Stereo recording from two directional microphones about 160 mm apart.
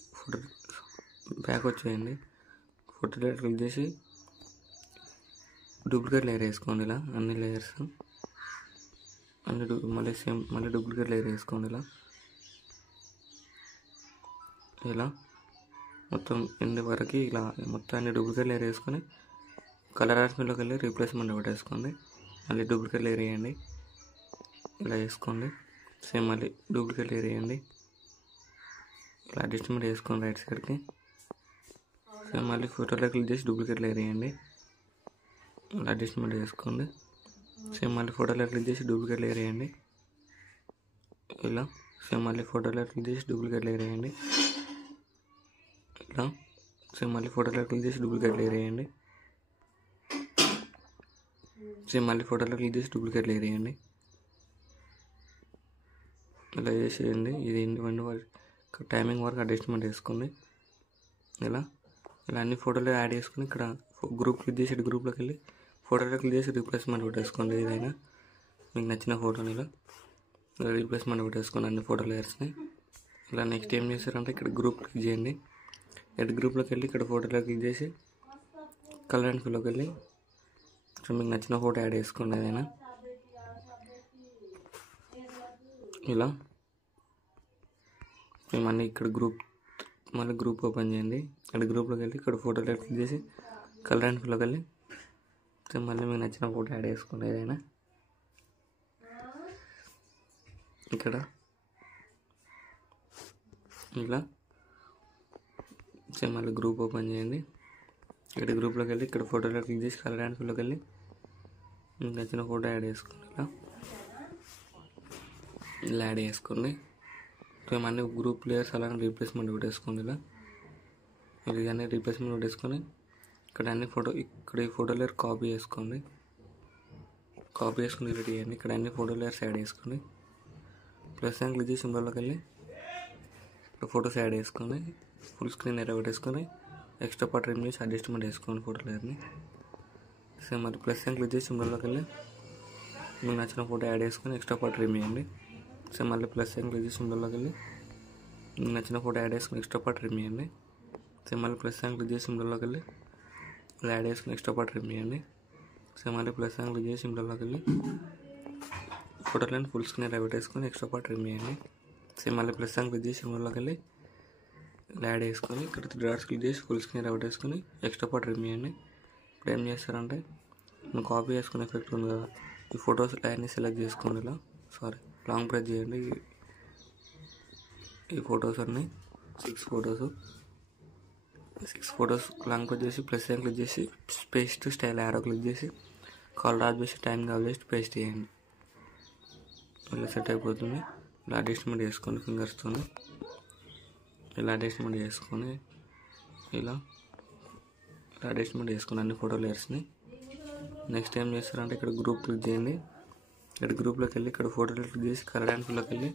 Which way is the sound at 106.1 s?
15° right (ahead or behind).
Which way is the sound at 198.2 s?
10° right (ahead or behind).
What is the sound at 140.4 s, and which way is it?
Speech, 15° right (ahead or behind).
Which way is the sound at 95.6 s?
20° right (ahead or behind).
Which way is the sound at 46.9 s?
10° right (ahead or behind).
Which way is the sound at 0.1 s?
20° right (ahead or behind).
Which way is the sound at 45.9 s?
10° right (ahead or behind).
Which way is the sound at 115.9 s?
10° right (ahead or behind).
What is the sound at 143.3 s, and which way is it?
Speech, 15° right (ahead or behind).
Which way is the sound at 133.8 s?
20° right (ahead or behind).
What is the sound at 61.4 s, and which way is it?
Speech, 15° right (ahead or behind).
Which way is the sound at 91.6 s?
15° right (ahead or behind).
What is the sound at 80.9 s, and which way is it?
Speech, 15° right (ahead or behind).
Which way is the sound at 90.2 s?
10° right (ahead or behind).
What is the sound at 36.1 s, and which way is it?
Speech, 5° right (ahead or behind).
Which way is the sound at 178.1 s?
25° right (ahead or behind).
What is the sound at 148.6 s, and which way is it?
Speech, 15° right (ahead or behind).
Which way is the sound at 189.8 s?
15° right (ahead or behind).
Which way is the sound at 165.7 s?
Centre (ahead or behind).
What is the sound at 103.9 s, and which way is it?
Speech, 10° right (ahead or behind).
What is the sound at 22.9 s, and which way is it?
Speech, 15° right (ahead or behind).